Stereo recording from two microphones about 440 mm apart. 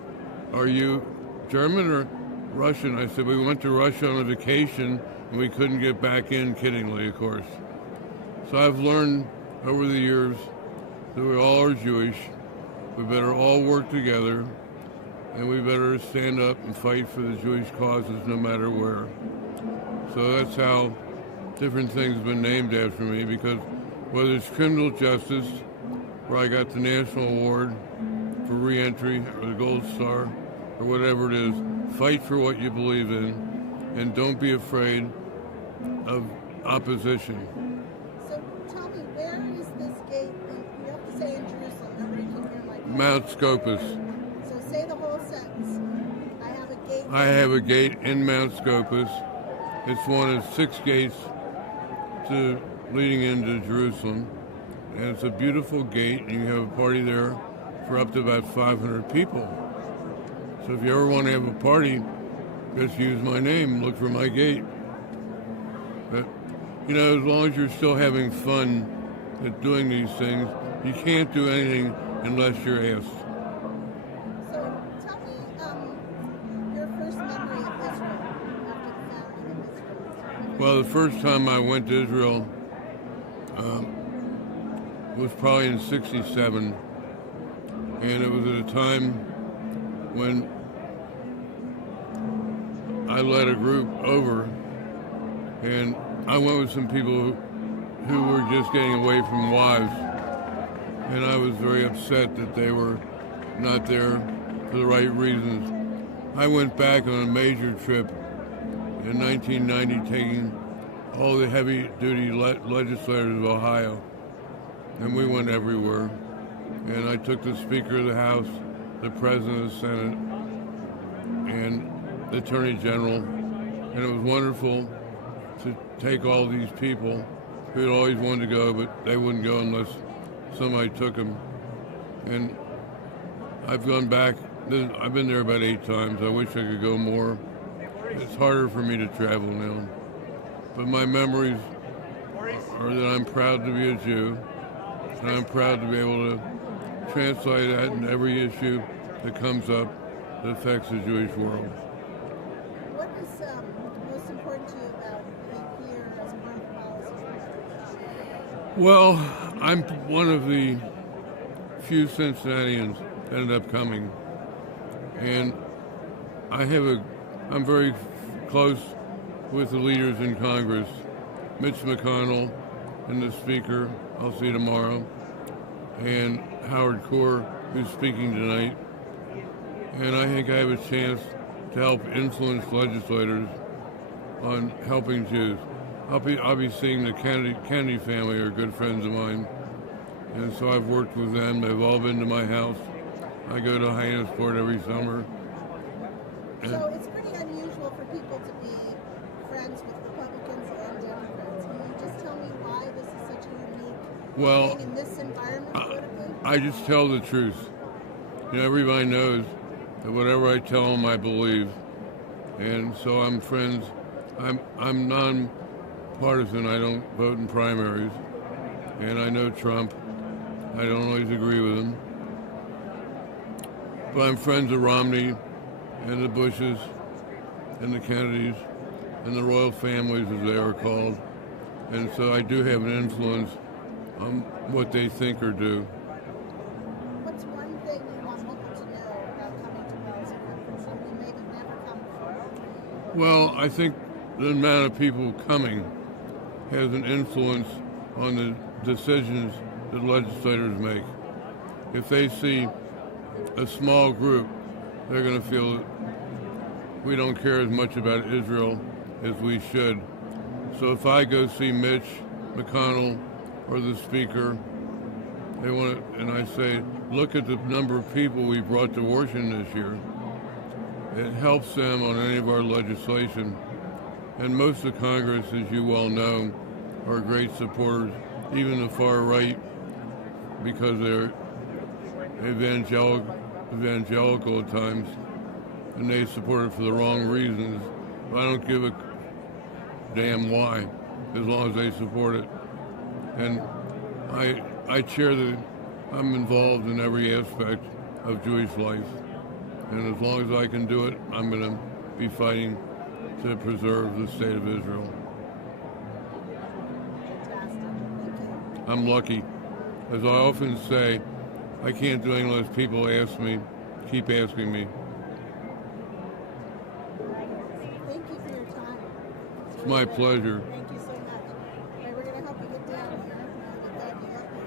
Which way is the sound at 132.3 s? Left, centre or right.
Right.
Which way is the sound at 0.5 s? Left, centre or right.
Right.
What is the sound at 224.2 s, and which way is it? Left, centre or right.
A man's voice, right.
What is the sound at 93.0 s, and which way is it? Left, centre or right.
Speech, right.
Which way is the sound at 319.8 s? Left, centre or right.
Right.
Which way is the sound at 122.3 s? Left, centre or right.
Right.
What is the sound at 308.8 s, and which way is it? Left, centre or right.
Speech, right.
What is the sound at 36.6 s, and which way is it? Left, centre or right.
Speech, right.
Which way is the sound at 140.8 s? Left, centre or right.
Right.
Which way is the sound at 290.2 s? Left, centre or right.
Right.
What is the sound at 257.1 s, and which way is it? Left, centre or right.
A man's voice, right.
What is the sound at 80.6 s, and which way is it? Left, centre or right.
A man's voice, right.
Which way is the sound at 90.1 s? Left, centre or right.
Right.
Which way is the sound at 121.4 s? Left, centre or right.
Right.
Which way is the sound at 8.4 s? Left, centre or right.
Right.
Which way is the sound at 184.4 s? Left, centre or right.
Right.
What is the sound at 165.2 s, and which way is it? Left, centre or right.
A man's voice, right.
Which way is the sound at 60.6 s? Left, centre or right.
Right.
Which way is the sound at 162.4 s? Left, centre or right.
Right.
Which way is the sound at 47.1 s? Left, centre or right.
Right.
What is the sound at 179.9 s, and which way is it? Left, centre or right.
A man's voice, right.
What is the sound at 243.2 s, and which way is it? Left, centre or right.
A man's voice, right.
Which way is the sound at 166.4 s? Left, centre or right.
Right.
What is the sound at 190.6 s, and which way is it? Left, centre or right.
Speech, right.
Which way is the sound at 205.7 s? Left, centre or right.
Right.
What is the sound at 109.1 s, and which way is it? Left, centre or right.
Speech, right.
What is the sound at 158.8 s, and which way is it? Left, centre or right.
A man's voice, right.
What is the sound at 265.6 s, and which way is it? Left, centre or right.
A man's voice, right.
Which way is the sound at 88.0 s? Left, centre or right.
Right.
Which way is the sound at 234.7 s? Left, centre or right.
Right.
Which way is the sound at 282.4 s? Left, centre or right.
Right.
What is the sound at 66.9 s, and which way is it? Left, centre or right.
Speech, right.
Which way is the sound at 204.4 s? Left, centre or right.
Right.